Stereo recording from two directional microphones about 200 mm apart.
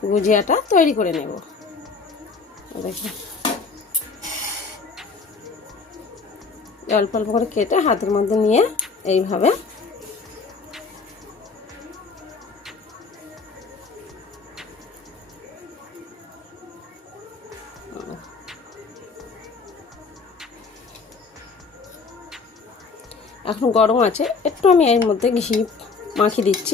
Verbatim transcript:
গুজিয়াটা তৈরি করে নেব। দেখুন অল্প অল্প করে কেটে হাতের মধ্যে নিয়ে এইভাবে এখন গরম আছে, একটু আমি এর মধ্যে ঘি মাখিয়ে দিচ্ছি।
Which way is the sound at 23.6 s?
30° left (ahead or behind).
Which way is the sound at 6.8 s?
35° left (ahead or behind).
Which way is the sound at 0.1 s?
40° left (ahead or behind).